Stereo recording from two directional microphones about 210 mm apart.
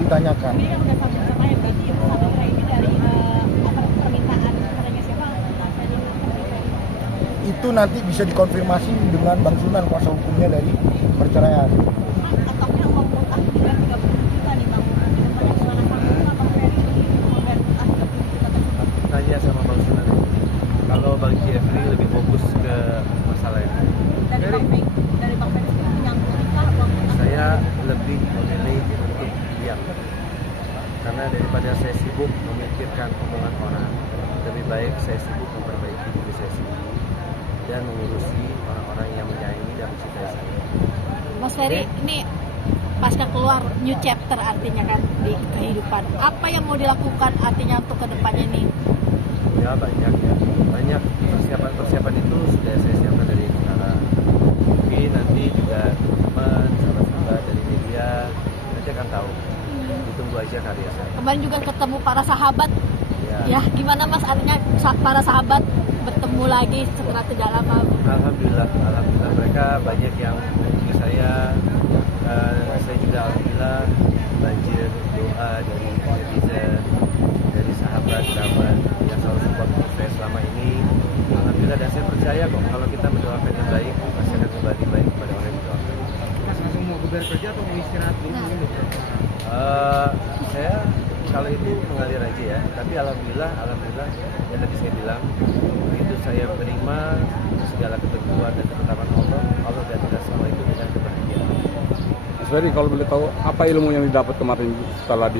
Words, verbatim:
Tanyakan. Ini kan udah sampai bertanya berarti sampai ini dari uh, apa permintaan kepadanya siapa? Itu nanti bisa dikonfirmasi dengan Bang Sunan, kuasa hukumnya dari perceraian. Atoknya uang mutah dengan tiga puluh juta nih Bang. Banyak suara sambung apa Ferry membayar mutah tiga puluh juta tersebut? Tanya sama Bang Sunan. Kalau Bang Jeffrey lebih fokus ke masalah ini. Dari Bang Ferry, dari Bang Ferry menyangkut nikah uang mutah. Saya lebih memilih untuk diam. Karena daripada saya sibuk memikirkan omongan orang, lebih baik saya sibuk memperbaiki diri saya sendiri dan mengurusi orang-orang yang menyayangi dan mencintai saya. Mas Ferry, ini pasca keluar new chapter artinya kan di kehidupan. Apa yang mau dilakukan artinya untuk kedepannya nih? Ya banyak ya, banyak persiapan-persiapan itu sudah saya siapkan dari sekarang. Mungkin nanti juga teman, sahabat-sahabat dari media nanti akan tahu. Ditunggu aja karya saya. Kemarin juga ketemu para sahabat. Ya, ya gimana Mas artinya para sahabat bertemu lagi setelah tidak lama? Alhamdulillah, alhamdulillah mereka banyak yang menghubungi saya. Uh, saya juga alhamdulillah banjir doa dari netizen, dari sahabat-sahabat yang selalu support saya selama ini. Alhamdulillah, dan saya percaya kok kalau kita mendoakan yang baik pasti akan kembali baik kepada orang yang mendoakan. Mas langsung mau bekerja atau mau istirahat dulu? Uh, saya kalau itu mengalir aja ya, tapi alhamdulillah, alhamdulillah yang tadi saya bilang begitu saya menerima segala ketentuan dan ketetapan Allah, Allah gantikan semua itu dengan kebahagiaan. Mas Ferry, kalau boleh tahu apa ilmu yang didapat kemarin setelah di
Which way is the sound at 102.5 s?
20° left (ahead or behind).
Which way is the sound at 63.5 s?
25° right (ahead or behind).